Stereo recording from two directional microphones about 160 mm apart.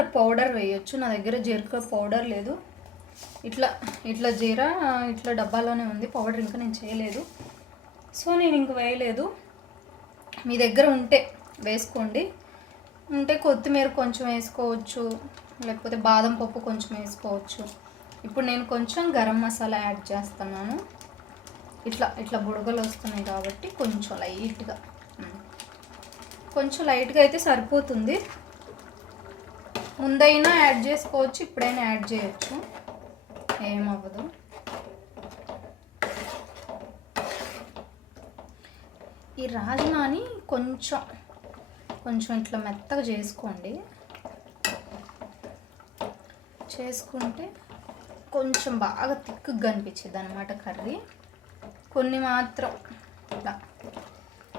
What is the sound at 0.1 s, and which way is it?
A woman's voice, 55° right (ahead or behind).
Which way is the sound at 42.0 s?
30° right (ahead or behind).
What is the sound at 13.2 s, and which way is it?
A woman's voice, 40° right (ahead or behind).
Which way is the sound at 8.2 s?
60° right (ahead or behind).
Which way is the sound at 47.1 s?
30° right (ahead or behind).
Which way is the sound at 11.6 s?
55° right (ahead or behind).